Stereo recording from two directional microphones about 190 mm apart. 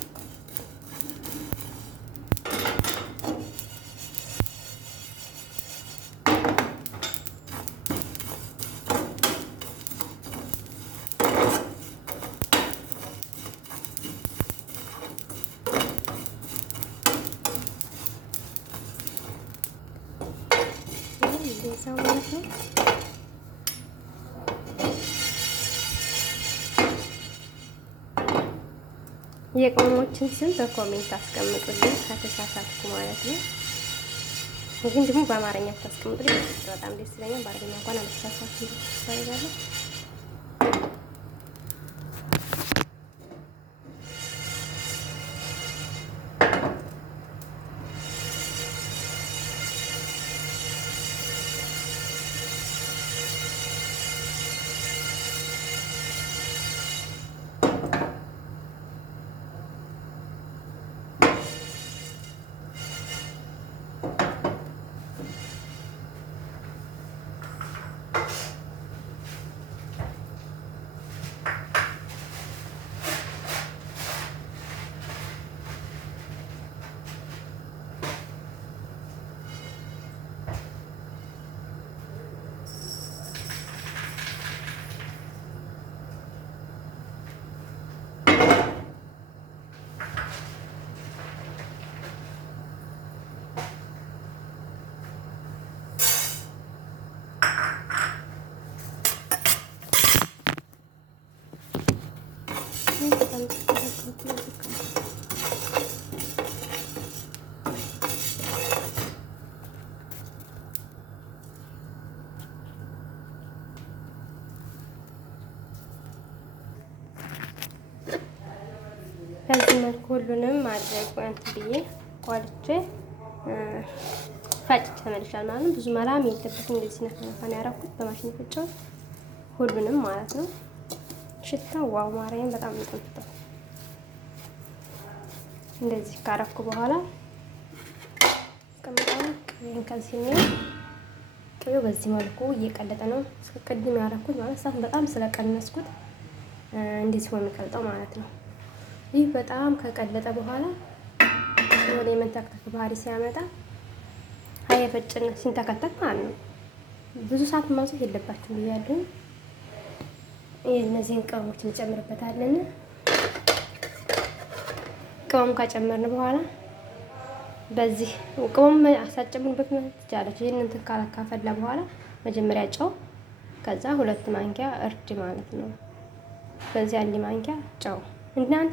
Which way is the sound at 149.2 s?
15° left (ahead or behind).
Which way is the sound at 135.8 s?
Centre (ahead or behind).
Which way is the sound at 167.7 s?
5° right (ahead or behind).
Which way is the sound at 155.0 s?
5° left (ahead or behind).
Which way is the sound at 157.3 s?
10° left (ahead or behind).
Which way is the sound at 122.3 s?
5° left (ahead or behind).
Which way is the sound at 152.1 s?
15° left (ahead or behind).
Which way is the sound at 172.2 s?
5° right (ahead or behind).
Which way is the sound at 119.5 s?
10° left (ahead or behind).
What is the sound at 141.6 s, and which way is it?
A woman's voice, 20° left (ahead or behind).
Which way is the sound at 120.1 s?
5° left (ahead or behind).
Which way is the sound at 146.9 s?
10° left (ahead or behind).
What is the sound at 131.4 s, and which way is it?
A woman's voice, centre (ahead or behind).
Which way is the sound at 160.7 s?
10° left (ahead or behind).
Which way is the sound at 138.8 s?
5° left (ahead or behind).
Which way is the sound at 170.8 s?
10° left (ahead or behind).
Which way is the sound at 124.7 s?
5° left (ahead or behind).